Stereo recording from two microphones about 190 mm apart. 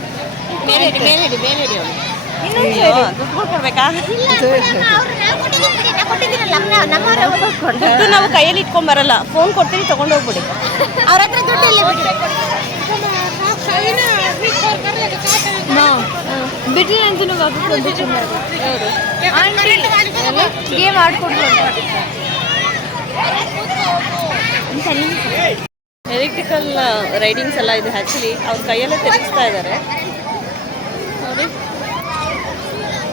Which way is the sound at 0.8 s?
15° left (ahead or behind).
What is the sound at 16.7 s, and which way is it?
Speech, 30° left (ahead or behind).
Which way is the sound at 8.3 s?
Centre (ahead or behind).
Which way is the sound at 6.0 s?
10° right (ahead or behind).